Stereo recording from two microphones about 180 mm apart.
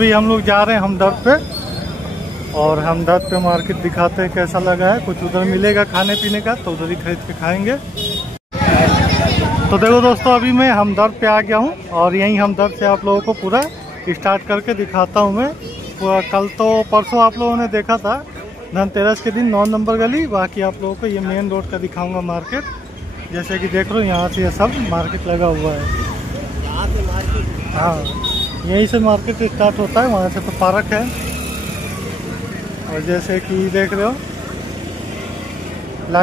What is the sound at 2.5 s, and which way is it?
Speech, 15° right (ahead or behind).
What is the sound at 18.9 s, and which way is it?
Speech, 20° right (ahead or behind).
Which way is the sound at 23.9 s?
25° right (ahead or behind).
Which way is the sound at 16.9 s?
15° right (ahead or behind).